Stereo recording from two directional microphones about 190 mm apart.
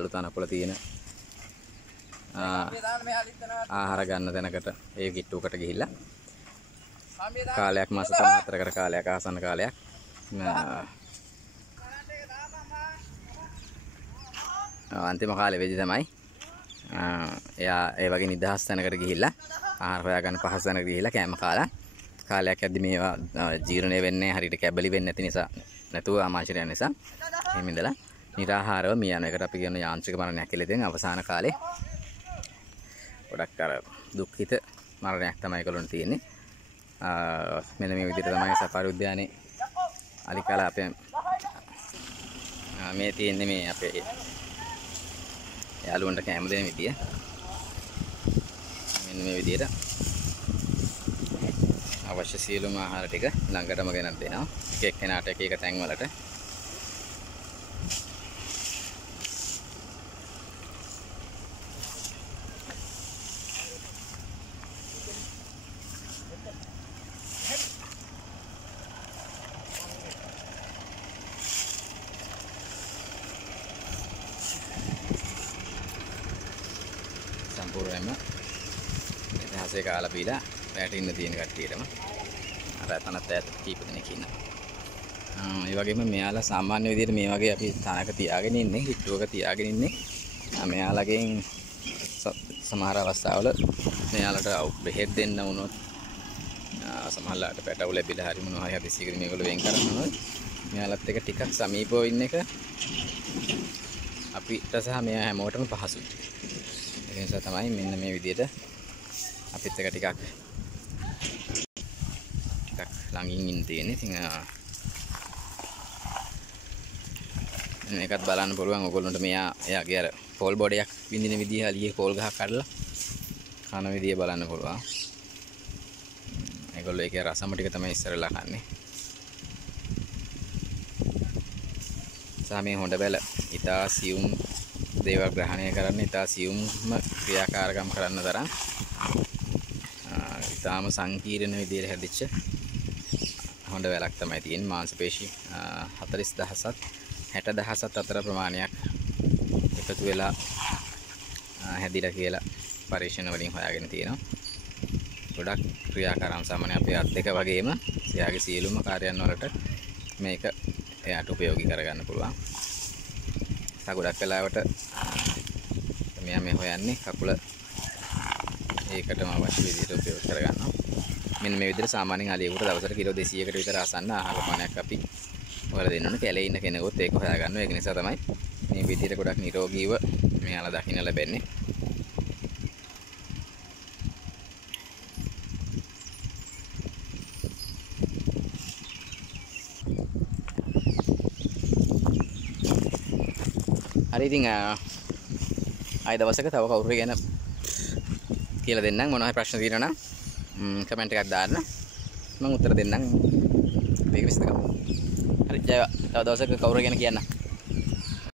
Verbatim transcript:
තනකොළ තියෙන ආහාර ගන්න තැනකට ඒ කිට්ටුවකට ගිහිල්ලා කාලයක් මාස තුන හතරකට කාලයක් ආසන්න කාලයක් අන්තිම කාලේ වෙදි තමයි එයා ඒ වගේ නිදහස් තැනකට ගිහිල්ලා ආහාර හොයාගන්න පහසු තැනකට ගිහිල්ලා කෑම කාලා කාලයක් ඇද්දි මේවා ජීර්ණය වෙන්නේ හරියට කැබලි වෙන්නේ නැති නිසා නැතුව ආමාශයයන් නිසා එහෙම ඉඳලා निराहारව මිය යන එකට අපි කියන යාන්ත්‍රික මරණයක් කියලා දෙන අවසාන කාලේ ගොඩක් අර දුක්ඛිත මරණයක් තමයි ඒගොල්ලොන්ට තියෙන්නේ. මෙන්න මේ විදිහට තමයි සෆාරි උද්‍යානයේ අලිකලා අපේ මේ තියෙන්නේ මේ අපේ යාළුවන්ට කැම දෙන විදිය. මෙන්න මේ විදිහට අවශ්‍ය සියලුම ආහාර ටික ළඟටම ගෙනත් දෙනවා. එක එක්කෙනාට එක එක තැන් වලට සම්පූර්ණයෙන්ම ඉතිහාසයේ කාලා බීලා රැට ඉන්න තියෙන කට්ටියටම අර තනත් ඈත කීප දෙනෙක් ඉන්නවා. ඒ වගේම මෙයාලා සාමාන්‍ය විදිහට මේ වගේ අපි තනක තියාගෙන ඉන්නේ, හිටුවක තියාගෙන ඉන්නේ. මෙයාලගෙන් සමහර අවස්ථාවල මෙයාලට බෙහෙත් දෙන්න වුණොත් සමහරලාට පැටවු ලැබිලා හරි මොනවා හරි හදිසියකට මේගොල්ලෝ වෙන් කරන්න වුණොත් මෙයාලත් එක ටිකක් සමීපව ඉන්න එක අපිට සහ මෙයා හැමෝටම පහසුයි. ඒ නිසා තමයි මෙන්න මේ විදිහට අපිත් එක ටිකක් ටිකක් ළඟින් ඉන්න තියෙන්නේ. ඉතින් මේකත් බලන්න පුළුවන් ඔයගොල්ලන්ට මෙයා එයාගේ අර පෝල් බෝඩයක් විඳින විදිහ අලියේ පෝල් ගහක් කඩලා කන විදිය බලන්න පුළුවන්. ඒගොල්ලෝ ඒකේ රසම ටික තමයි ඉස්සරලා කන්නේ. සාමේ හොඬ බැල ඉතා සියුම් දේවල් ග්‍රහණය කරන්න ඉතා සියුම්ම ක්‍රියාකාරකම් කරන්න තරම් ඉතාම සංකීර්ණ විදිහට හැදිච්ච හොඬ වැලක් තමයි තියෙන්නේ. මාංශ පේශි හතළිස් දහසත් හැට දහසත් අතර ප්‍රමාණයක් එකතු වෙලා හැදිලා කියලා පරීක්ෂණ වලින් හොයාගෙන තියෙනවා. ගොඩක් ක්‍රියාකාරම් සාමාන්‍ය අපේ අත් දෙක වගේම එයාගේ සියලුම කාර්යයන් වලට මේක එයාට උපයෝගී කරගන්න පුළුවන්. තා ගොඩක් වෙලාවට මෙයා මේ හොයන්නේ කකුල ඒකටම අවශ්‍ය විදිහට උපයෝග කරගන්නවා. මෙන්න මේ විදිහට සාමාන්‍යයෙන් අලියෙකුට දවසට කිලෝ දෙසීයකට විතර ආසන්න ආහාර ප්‍රමාණයක් අපි ඔයාලා දෙන්න ඕනේ. කැලේ ඉන්න කෙනෙකුත් ඒක හොයාගන්නවා. ඒක නිසා තමයි මේ විදිහට ගොඩක් නිරෝගීව මෙයාලා දකින්න ලැබෙන්නේ. හරි ඉතින් ආයි දවසක තව කවුරු ගැන කියලා දෙන්නම්. මොනවා හරි ප්‍රශ්න තියෙනවා නම් කමෙන්ට් එකක් දාන්න. මම උත්තර දෙන්නම්. මේක විශ්ලේෂණය කරමු. හරි ජය. තව දවසක කවුරු ගැන කියන්න.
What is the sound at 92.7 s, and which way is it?
Speech, 20° left (ahead or behind).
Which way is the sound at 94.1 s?
Centre (ahead or behind).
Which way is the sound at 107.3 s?
5° left (ahead or behind).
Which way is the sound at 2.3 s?
5° left (ahead or behind).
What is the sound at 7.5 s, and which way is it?
Speech, 5° left (ahead or behind).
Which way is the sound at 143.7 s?
5° left (ahead or behind).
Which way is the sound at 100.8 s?
5° left (ahead or behind).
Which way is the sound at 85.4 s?
5° left (ahead or behind).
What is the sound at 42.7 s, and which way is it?
Speech, 5° left (ahead or behind).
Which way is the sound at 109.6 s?
Centre (ahead or behind).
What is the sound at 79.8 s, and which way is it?
Speech, centre (ahead or behind).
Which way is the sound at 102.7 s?
45° left (ahead or behind).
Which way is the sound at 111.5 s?
45° left (ahead or behind).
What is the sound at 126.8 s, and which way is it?
Speech, centre (ahead or behind).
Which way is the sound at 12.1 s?
40° right (ahead or behind).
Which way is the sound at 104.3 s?
5° left (ahead or behind).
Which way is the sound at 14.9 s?
5° left (ahead or behind).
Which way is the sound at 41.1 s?
Centre (ahead or behind).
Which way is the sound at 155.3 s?
5° left (ahead or behind).